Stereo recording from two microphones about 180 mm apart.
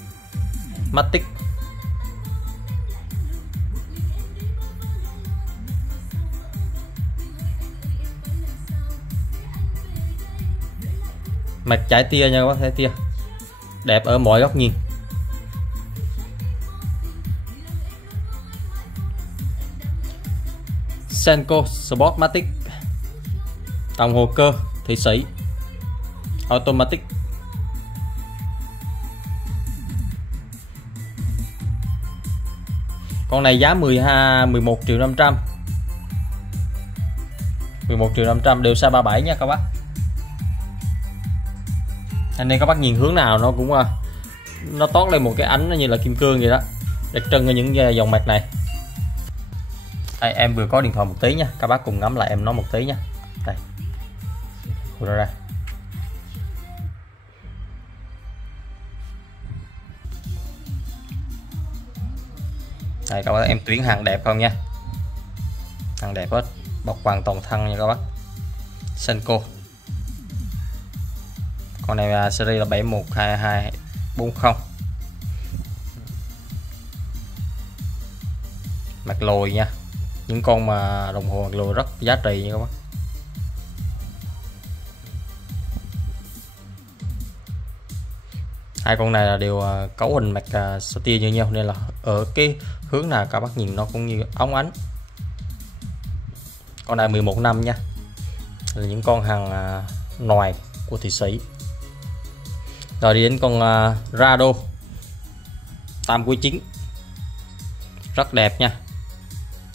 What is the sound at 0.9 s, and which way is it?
Speech, 30° left (ahead or behind).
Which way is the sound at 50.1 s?
10° left (ahead or behind).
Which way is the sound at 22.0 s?
30° left (ahead or behind).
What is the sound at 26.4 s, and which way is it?
Speech, 35° left (ahead or behind).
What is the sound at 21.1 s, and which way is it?
Speech, 25° left (ahead or behind).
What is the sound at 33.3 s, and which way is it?
Speech, 25° left (ahead or behind).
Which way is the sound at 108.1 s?
25° left (ahead or behind).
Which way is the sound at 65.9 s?
15° left (ahead or behind).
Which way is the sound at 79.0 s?
20° left (ahead or behind).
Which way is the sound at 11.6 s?
25° left (ahead or behind).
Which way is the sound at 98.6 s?
25° left (ahead or behind).